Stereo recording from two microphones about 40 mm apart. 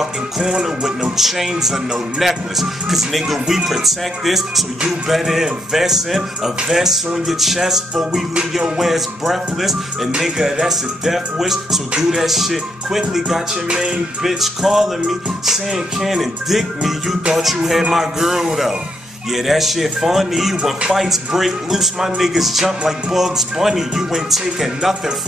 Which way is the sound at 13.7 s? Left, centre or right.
Right.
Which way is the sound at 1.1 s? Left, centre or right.
Centre.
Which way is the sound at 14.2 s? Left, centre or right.
Centre.